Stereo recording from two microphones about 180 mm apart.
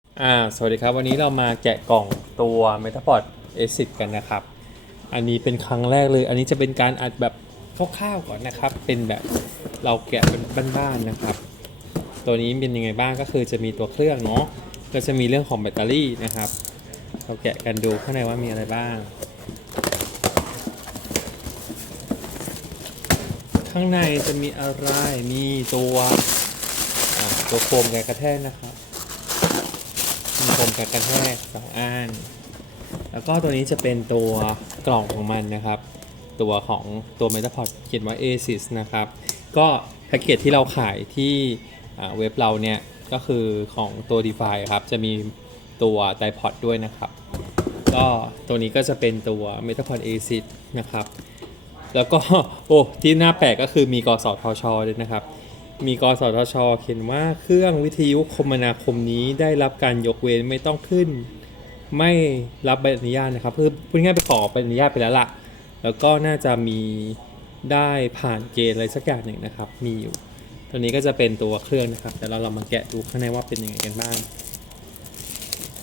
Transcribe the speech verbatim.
อ่าสวัสดีครับวันนี้เรามาแกะกล่องตัว Metapod เอ สิบ กันนะครับอันนี้เป็นครั้งแรกเลยอันนี้จะเป็นการอัดแบบคร่าวๆก่อนนะครับเป็นแบบเราแกะเป็นบ้านๆนะครับตัวนี้เป็นยังไงบ้างก็คือจะมีตัวเครื่องเนาะก็จะมีเรื่องของแบตเตอรี่นะครับเราแกะกันดูข้างในว่ามีอะไรบ้างข้างในจะมีอะไรมีตัวตัวโฟมกันกระแทกนะครับมีโฟมกันกระแทกสองอันแล้วก็ตัวนี้จะเป็นตัวกล่องของมันนะครับตัวของตัว Metapod เขียนว่า เอ ซิส นะครับก็แพ็กเกจที่เราขายที่เว็บเราเนี่ยก็คือของตัว DeFi ครับจะมีตัว Tripod ด้วยนะครับก็ตัวนี้ก็จะเป็นตัว Metapod เอ ซิส นะครับแล้วก็โอ้ที่น่าแปลกก็คือมีกสทช.ด้วยนะครับมีกสทช.เขียนว่าเครื่องวิทยุคมนาคมนี้ได้รับการยกเว้นไม่ต้องขึ้นไม่รับใบอนุญาตนะครับเพื่อพูดง่ายๆไปขอใบอนุญาตไปแล้วล่ะแล้วก็น่าจะมีได้ผ่านเกณฑ์อะไรสักอย่างหนึ่งนะครับมีอยู่ตัวนี้ก็จะเป็นตัวเครื่องนะครับแต่เราเรามาแกะดูข้างในว่าเป็นยังไงกันบ้าง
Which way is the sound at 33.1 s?
50° left (ahead or behind).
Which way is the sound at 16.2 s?
50° left (ahead or behind).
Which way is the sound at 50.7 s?
45° left (ahead or behind).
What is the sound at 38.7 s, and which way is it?
Speech, 45° left (ahead or behind).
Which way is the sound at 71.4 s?
40° left (ahead or behind).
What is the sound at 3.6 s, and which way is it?
Speech, 30° left (ahead or behind).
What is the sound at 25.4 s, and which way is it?
Speech, 50° left (ahead or behind).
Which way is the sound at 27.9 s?
55° left (ahead or behind).